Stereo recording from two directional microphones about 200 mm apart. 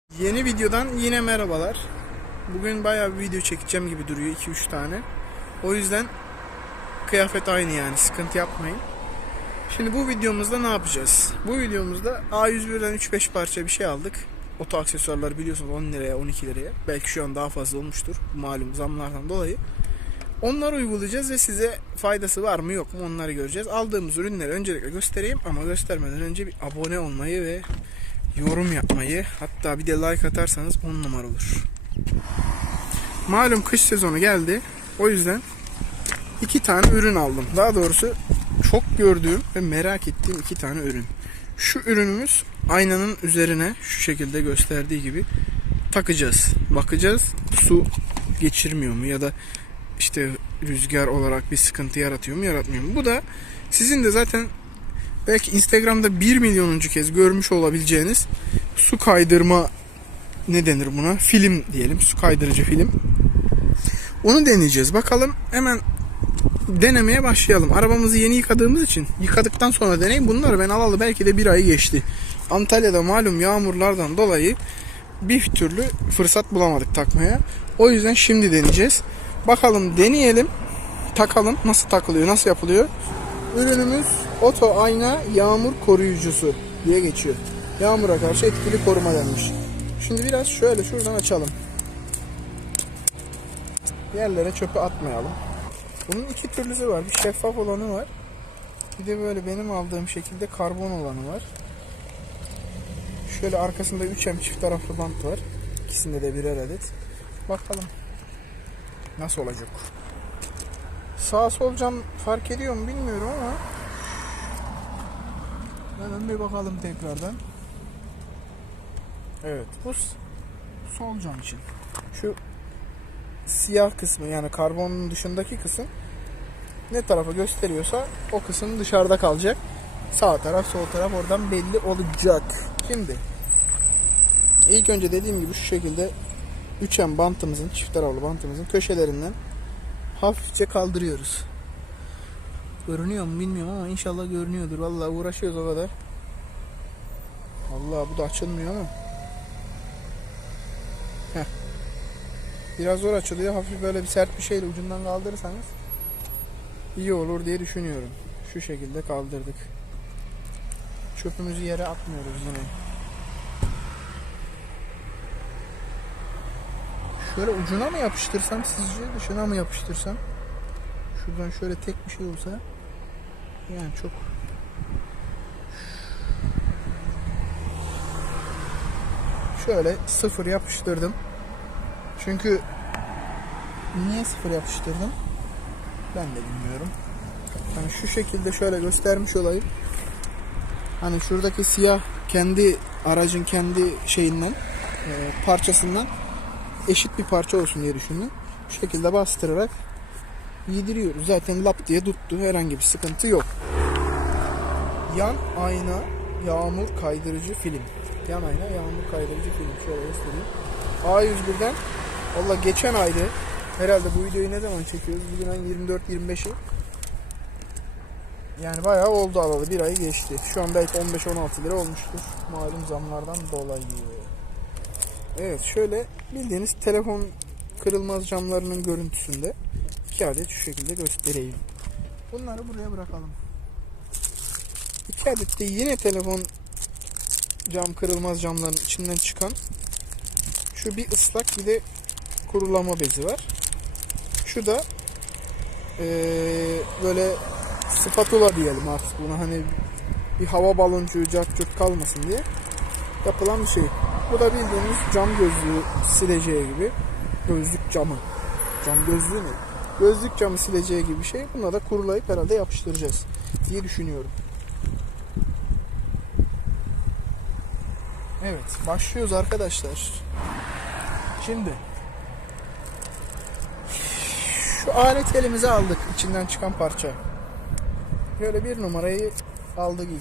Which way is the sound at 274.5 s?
10° left (ahead or behind).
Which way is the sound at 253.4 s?
15° left (ahead or behind).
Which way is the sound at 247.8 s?
10° left (ahead or behind).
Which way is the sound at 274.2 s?
Centre (ahead or behind).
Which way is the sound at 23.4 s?
Centre (ahead or behind).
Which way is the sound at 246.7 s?
25° left (ahead or behind).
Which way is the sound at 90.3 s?
20° left (ahead or behind).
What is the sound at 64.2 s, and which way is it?
Speech, 15° right (ahead or behind).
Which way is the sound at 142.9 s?
Centre (ahead or behind).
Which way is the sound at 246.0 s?
Centre (ahead or behind).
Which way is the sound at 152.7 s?
Centre (ahead or behind).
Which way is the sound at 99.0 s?
5° left (ahead or behind).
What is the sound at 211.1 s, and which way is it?
Speech, 5° left (ahead or behind).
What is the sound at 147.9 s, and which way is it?
Speech, centre (ahead or behind).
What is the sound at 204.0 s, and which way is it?
Vehicle, 15° left (ahead or behind).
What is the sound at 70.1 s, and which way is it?
Speech, centre (ahead or behind).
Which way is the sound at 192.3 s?
45° left (ahead or behind).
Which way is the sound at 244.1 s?
Centre (ahead or behind).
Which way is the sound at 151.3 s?
Centre (ahead or behind).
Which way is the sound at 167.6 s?
Centre (ahead or behind).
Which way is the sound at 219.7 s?
10° left (ahead or behind).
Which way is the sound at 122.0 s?
10° left (ahead or behind).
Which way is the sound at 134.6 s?
25° left (ahead or behind).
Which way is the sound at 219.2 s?
Centre (ahead or behind).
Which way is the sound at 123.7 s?
10° left (ahead or behind).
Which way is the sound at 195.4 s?
35° left (ahead or behind).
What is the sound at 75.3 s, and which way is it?
Speech, 10° right (ahead or behind).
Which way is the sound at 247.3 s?
20° left (ahead or behind).